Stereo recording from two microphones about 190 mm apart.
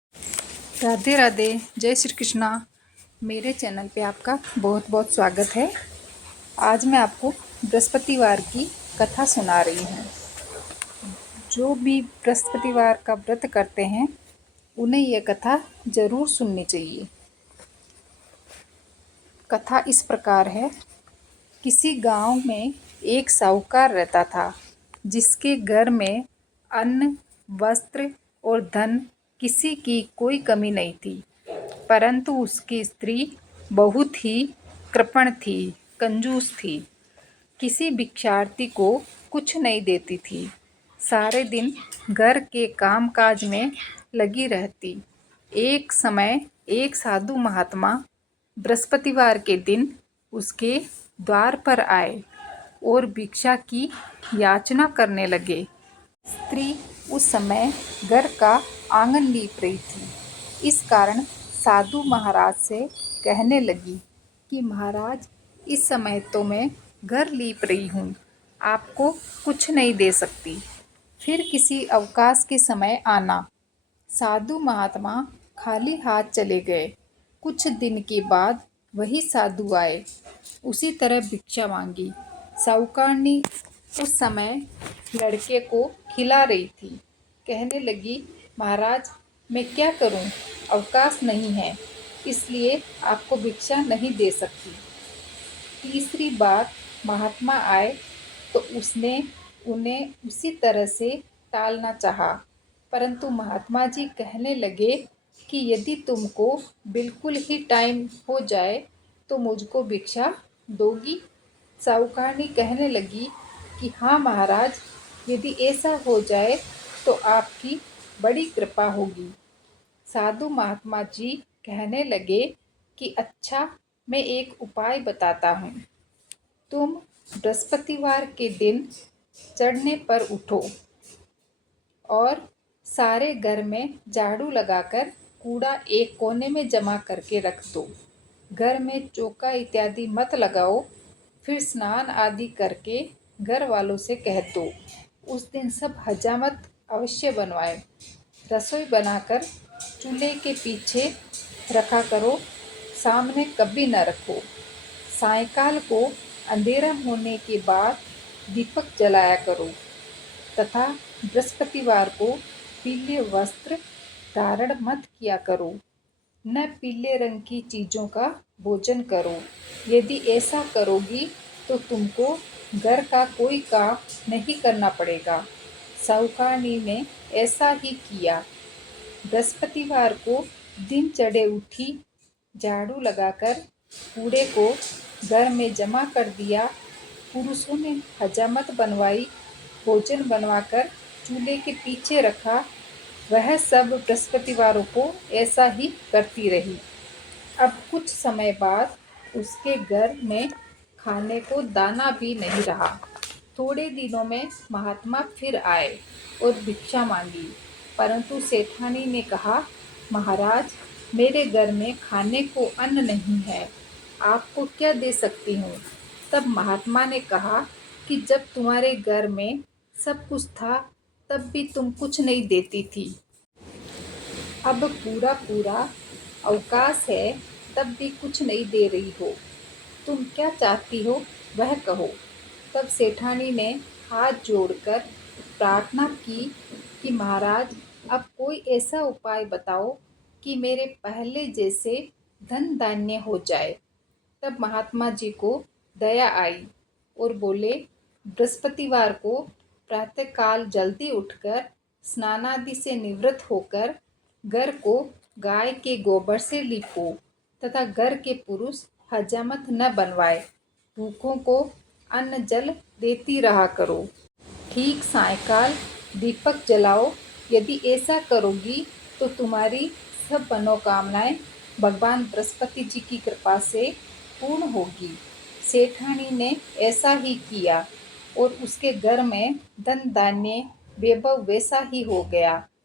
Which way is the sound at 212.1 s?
35° left (ahead or behind).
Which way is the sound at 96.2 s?
30° left (ahead or behind).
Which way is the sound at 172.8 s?
30° left (ahead or behind).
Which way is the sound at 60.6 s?
10° left (ahead or behind).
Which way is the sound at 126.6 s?
30° left (ahead or behind).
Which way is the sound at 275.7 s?
30° left (ahead or behind).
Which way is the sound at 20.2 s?
5° right (ahead or behind).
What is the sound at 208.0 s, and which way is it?
A woman's voice, 25° left (ahead or behind).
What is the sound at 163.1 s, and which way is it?
A woman's voice, 30° left (ahead or behind).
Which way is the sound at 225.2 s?
30° left (ahead or behind).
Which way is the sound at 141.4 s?
30° left (ahead or behind).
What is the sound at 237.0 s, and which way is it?
Speech, 30° left (ahead or behind).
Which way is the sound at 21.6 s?
15° left (ahead or behind).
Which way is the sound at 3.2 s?
10° left (ahead or behind).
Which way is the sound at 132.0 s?
30° left (ahead or behind).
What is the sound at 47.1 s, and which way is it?
A woman's voice, 10° left (ahead or behind).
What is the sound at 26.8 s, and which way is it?
A woman's voice, 5° right (ahead or behind).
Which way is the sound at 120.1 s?
30° left (ahead or behind).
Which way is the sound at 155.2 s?
30° left (ahead or behind).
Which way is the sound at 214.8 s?
30° left (ahead or behind).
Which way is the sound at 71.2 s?
15° left (ahead or behind).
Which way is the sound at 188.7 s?
35° left (ahead or behind).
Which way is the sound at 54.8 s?
35° left (ahead or behind).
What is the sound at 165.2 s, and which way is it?
A woman's voice, 30° left (ahead or behind).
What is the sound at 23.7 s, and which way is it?
A woman's voice, centre (ahead or behind).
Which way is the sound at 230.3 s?
25° left (ahead or behind).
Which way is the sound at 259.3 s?
30° left (ahead or behind).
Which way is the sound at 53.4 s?
10° left (ahead or behind).